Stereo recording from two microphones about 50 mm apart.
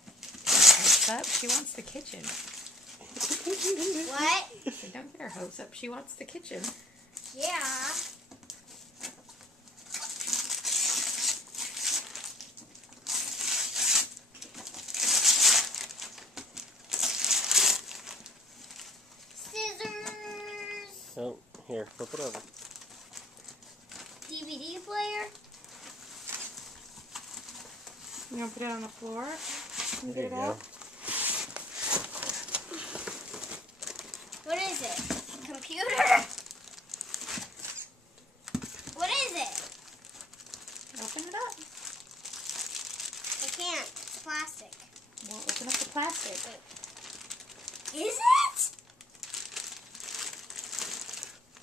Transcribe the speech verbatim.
Hopes up. She wants the kitchen. What? So don't get her hopes up. She wants the kitchen. Yeah. Scissors. Oh, here, flip it over. D V D player. You want to put it on the floor? Can there you go. Out? What is it? Computer? What is it? Open it up. I can't. It's plastic. Well, open up the plastic. Wait. Is it?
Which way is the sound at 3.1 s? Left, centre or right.
Centre.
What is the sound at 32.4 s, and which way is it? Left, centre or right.
Patter, right.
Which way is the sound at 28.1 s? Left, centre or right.
Centre.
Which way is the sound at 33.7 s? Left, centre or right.
Centre.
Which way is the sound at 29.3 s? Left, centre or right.
Centre.